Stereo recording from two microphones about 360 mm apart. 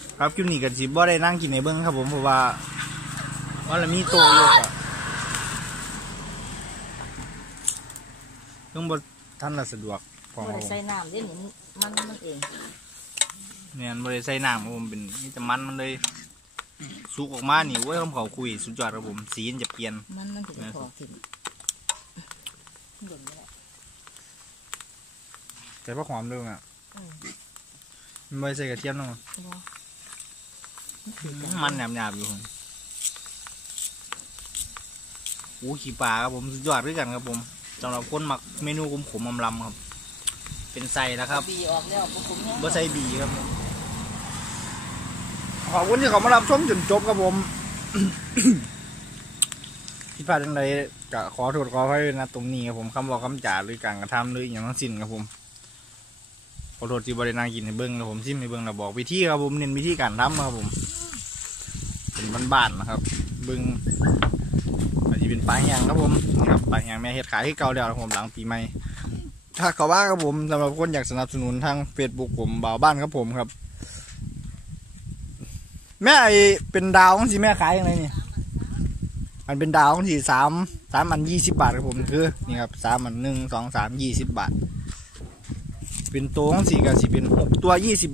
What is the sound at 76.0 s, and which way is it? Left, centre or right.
Speech, centre.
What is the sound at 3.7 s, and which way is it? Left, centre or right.
Speech, centre.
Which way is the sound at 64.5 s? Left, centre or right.
Left.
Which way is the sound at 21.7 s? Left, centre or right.
Centre.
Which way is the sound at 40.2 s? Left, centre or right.
Centre.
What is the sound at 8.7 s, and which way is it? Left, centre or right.
Speech, centre.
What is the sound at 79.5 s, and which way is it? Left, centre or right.
Speech, centre.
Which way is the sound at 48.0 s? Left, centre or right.
Centre.